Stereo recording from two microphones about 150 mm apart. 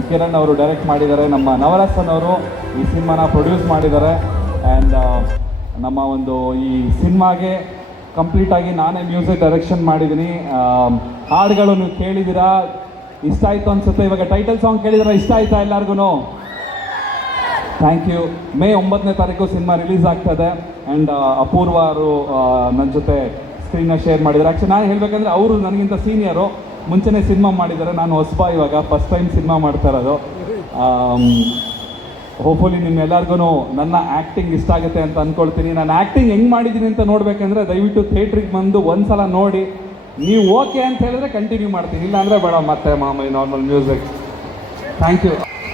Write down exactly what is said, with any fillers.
ಕಿರಣ್ ಅವರು ಡೈರೆಕ್ಟ್ ಮಾಡಿದ್ದಾರೆ, ನಮ್ಮ ನವರಸನ್ ಅವರು ಈ ಸಿನಿಮಾನ ಪ್ರೊಡ್ಯೂಸ್ ಮಾಡಿದ್ದಾರೆ. ಆ್ಯಂಡ್ ನಮ್ಮ ಒಂದು ಈ ಸಿನಿಮಾಗೆ ಕಂಪ್ಲೀಟಾಗಿ ನಾನೇ ಮ್ಯೂಸಿಕ್ ಡೈರೆಕ್ಷನ್ ಮಾಡಿದ್ದೀನಿ. ಹಾಡುಗಳು ನೀವು ಕೇಳಿದ್ದೀರಾ, ಇಷ್ಟ ಆಯಿತು ಅನಿಸುತ್ತೆ. ಇವಾಗ ಟೈಟಲ್ ಸಾಂಗ್ ಕೇಳಿದ್ರೆ ಇಷ್ಟ ಆಯ್ತಾ ಎಲ್ಲರಿಗೂ? Thank you. ಮೇ ಒಂಬತ್ತನೇ ತಾರೀಕು ಸಿನಿಮಾ ರಿಲೀಸ್ ಆಗ್ತದೆ. ಆ್ಯಂಡ್ ಅಪೂರ್ವ ಅವರು ನನ್ನ ಜೊತೆ ಸ್ಕ್ರೀನ್ನ ಶೇರ್ ಮಾಡಿದ್ದಾರೆ. ಆ್ಯಕ್ಚುಲಿ ನಾನು ಹೇಳಬೇಕಂದ್ರೆ ಅವರು ನನಗಿಂತ ಸೀನಿಯರು, ಮುಂಚೆನೇ ಸಿನಿಮಾ ಮಾಡಿದ್ದಾರೆ. ನಾನು ಹೊಸಬ, ಇವಾಗ ಫಸ್ಟ್ ಟೈಮ್ ಸಿನಿಮಾ ಮಾಡ್ತಾ ಇರೋದು. ಹೋಪ್ಫುಲಿ ನಿಮ್ಮೆಲ್ಲರಿಗೂ ನನ್ನ ಆ್ಯಕ್ಟಿಂಗ್ ಇಷ್ಟ ಆಗುತ್ತೆ ಅಂತ ಅಂದ್ಕೊಳ್ತೀನಿ. ನಾನು ಆ್ಯಕ್ಟಿಂಗ್ ಹೆಂಗೆ ಮಾಡಿದ್ದೀನಿ ಅಂತ ನೋಡಬೇಕಂದ್ರೆ ದಯವಿಟ್ಟು ಥಿಯೇಟ್ರಿಗೆ ಬಂದು ಒಂದು ಸಲ ನೋಡಿ, ನೀವು ಓಕೆ ಅಂತ ಹೇಳಿದ್ರೆ ಕಂಟಿನ್ಯೂ ಮಾಡ್ತೀನಿ, ಇಲ್ಲಾಂದರೆ ಬೇಡ ಮತ್ತೆ ಮಾಮೂಲಿ ನಾರ್ಮಲ್ ಮ್ಯೂಸಿಕ್. Thank you.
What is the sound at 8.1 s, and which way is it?
A man's voice, 30° right (ahead or behind).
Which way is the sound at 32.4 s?
40° right (ahead or behind).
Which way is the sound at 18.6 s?
45° right (ahead or behind).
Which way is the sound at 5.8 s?
35° right (ahead or behind).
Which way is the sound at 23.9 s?
40° right (ahead or behind).